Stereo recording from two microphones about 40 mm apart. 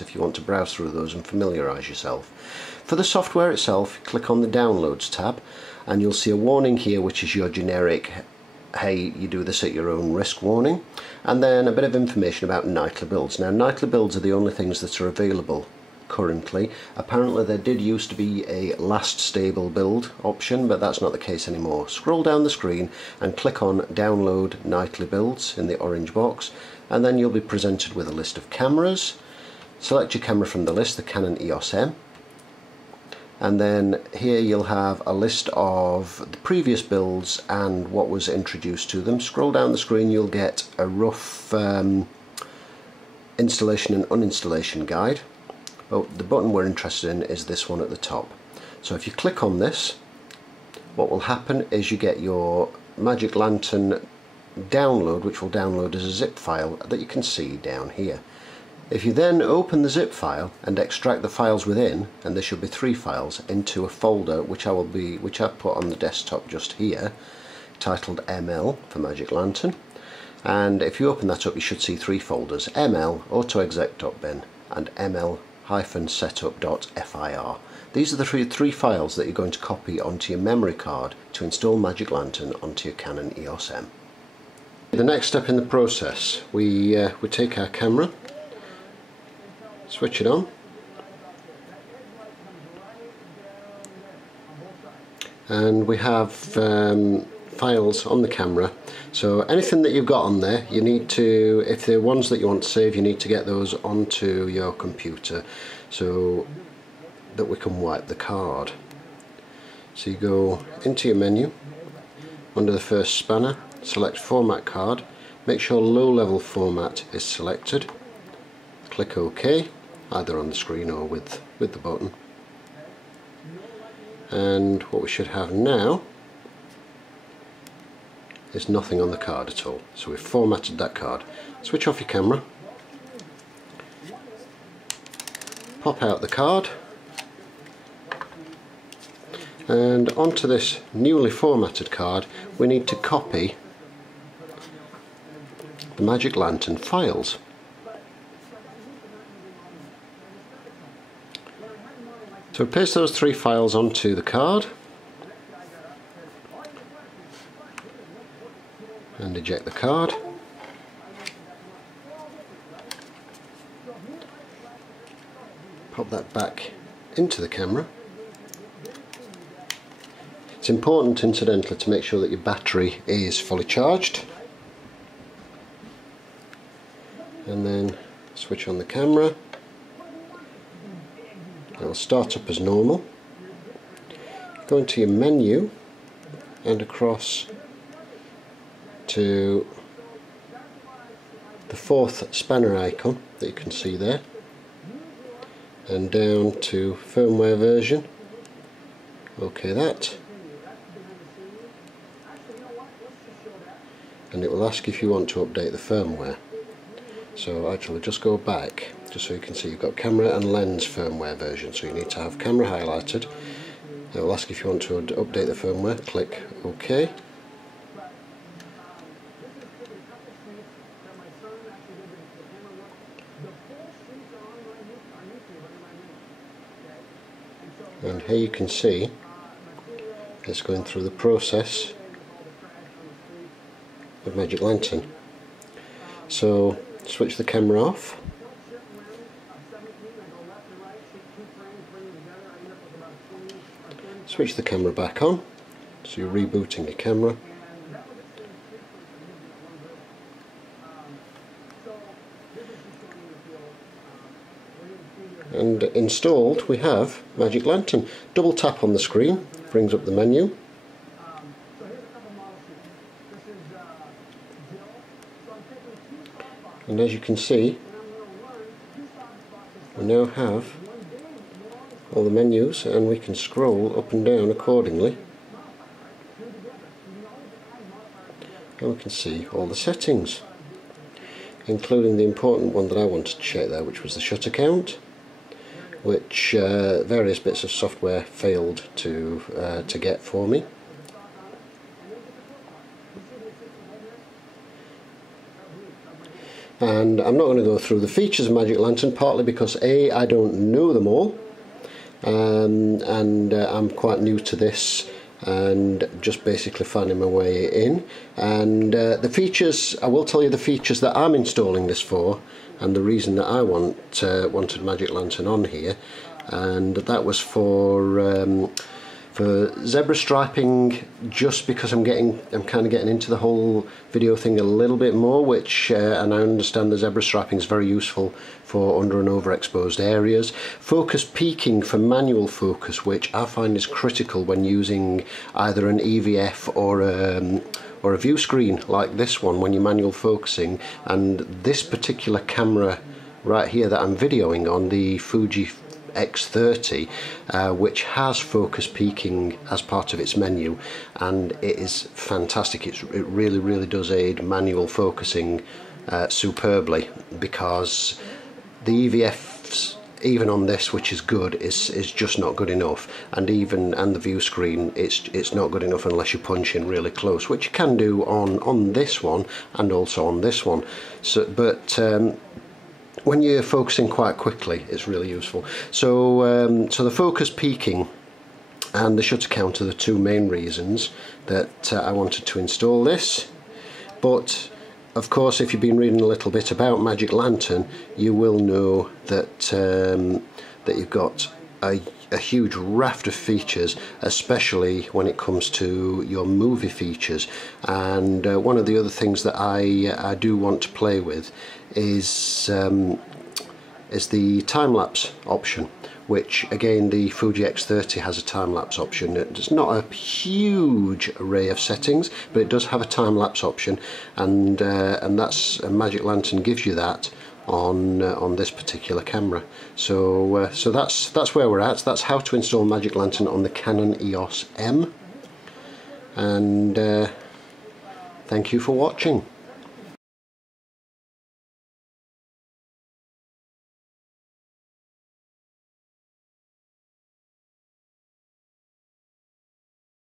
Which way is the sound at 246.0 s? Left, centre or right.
Centre.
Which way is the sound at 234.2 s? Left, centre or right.
Centre.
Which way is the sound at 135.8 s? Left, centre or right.
Centre.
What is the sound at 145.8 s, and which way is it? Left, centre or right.
Speech, centre.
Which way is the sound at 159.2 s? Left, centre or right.
Left.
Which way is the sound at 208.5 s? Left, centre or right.
Centre.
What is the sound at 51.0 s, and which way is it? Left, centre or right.
Speech, centre.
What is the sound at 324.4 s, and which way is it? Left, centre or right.
Speech, centre.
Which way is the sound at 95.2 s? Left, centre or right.
Centre.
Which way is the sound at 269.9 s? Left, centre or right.
Centre.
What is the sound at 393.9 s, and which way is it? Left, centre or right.
Speech, centre.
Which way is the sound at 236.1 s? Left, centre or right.
Centre.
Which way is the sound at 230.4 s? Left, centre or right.
Centre.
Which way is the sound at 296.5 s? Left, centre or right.
Centre.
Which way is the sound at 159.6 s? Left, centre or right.
Centre.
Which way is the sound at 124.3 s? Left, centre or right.
Centre.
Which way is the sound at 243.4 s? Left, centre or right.
Centre.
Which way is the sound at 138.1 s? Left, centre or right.
Centre.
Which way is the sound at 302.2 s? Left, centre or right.
Centre.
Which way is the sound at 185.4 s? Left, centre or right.
Centre.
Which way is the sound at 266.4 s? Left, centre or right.
Centre.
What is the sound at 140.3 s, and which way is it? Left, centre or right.
Speech, centre.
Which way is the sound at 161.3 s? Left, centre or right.
Centre.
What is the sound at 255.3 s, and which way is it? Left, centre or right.
Speech, centre.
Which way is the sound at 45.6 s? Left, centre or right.
Centre.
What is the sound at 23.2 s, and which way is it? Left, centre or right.
Speech, centre.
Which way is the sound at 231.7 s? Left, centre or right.
Centre.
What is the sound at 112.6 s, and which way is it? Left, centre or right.
Speech, centre.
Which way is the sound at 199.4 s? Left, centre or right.
Centre.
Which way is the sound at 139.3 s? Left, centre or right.
Centre.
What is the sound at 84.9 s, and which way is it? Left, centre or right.
Speech, centre.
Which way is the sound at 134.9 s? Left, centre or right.
Centre.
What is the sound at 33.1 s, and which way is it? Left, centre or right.
Speech, centre.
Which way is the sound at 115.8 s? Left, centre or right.
Centre.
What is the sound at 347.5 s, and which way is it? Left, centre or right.
A man's voice, centre.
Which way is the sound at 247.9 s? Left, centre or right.
Centre.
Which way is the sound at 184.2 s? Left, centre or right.
Centre.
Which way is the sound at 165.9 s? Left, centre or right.
Centre.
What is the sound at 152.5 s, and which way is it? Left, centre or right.
Speech, centre.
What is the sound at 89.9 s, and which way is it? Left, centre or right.
Speech, centre.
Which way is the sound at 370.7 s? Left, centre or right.
Centre.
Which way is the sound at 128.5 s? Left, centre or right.
Centre.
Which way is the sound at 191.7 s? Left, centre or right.
Centre.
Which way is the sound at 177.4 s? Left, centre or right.
Centre.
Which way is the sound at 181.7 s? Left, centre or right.
Centre.